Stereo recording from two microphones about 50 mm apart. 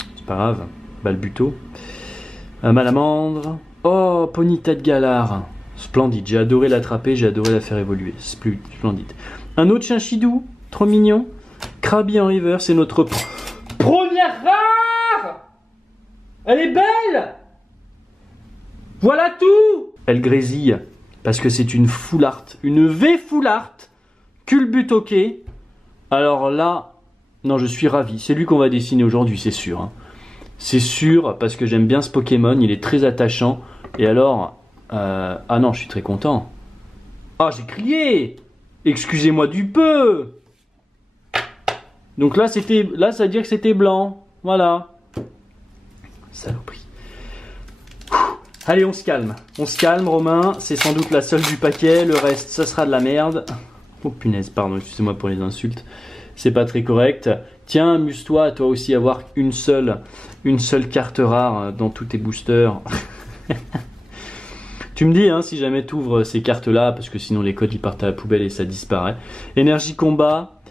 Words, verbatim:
C'est pas grave. Balbuto. Un malamandre. Oh, Ponyta de Galar. Splendide. J'ai adoré l'attraper, j'ai adoré la faire évoluer. C'est plus splendide. Un autre Chinchidou. Trop mignon. Krabi en river, c'est notre première rare. Elle est belle. Voilà tout. Elle grésille parce que c'est une full art, une V full art, culbutoquée. Alors là, non, je suis ravi. C'est lui qu'on va dessiner aujourd'hui, c'est sûr. Hein. C'est sûr parce que j'aime bien ce Pokémon, il est très attachant. Et alors, euh, ah non, je suis très content. Ah, j'ai crié. Excusez-moi du peu. Donc là, c'était, là, ça veut dire que c'était blanc. Voilà. Saloperie. Allez, on se calme. On se calme, Romain. C'est sans doute la seule du paquet. Le reste, ça sera de la merde. Oh punaise, pardon, excusez-moi pour les insultes. C'est pas très correct. Tiens, amuse-toi à toi aussi avoir une seule, une seule carte rare dans tous tes boosters. Tu me dis hein, si jamais tu ouvres ces cartes-là, parce que sinon les codes ils partent à la poubelle et ça disparaît. Énergie combat.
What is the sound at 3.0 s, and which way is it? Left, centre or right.
Speech, left.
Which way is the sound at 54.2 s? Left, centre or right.
Left.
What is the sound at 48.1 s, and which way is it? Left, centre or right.
Bow-wow, left.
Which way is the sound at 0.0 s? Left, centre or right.
Centre.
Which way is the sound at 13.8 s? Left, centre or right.
Centre.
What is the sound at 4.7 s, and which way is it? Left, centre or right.
Speech, centre.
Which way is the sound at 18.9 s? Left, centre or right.
Centre.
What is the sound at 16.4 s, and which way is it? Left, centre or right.
A man's voice, centre.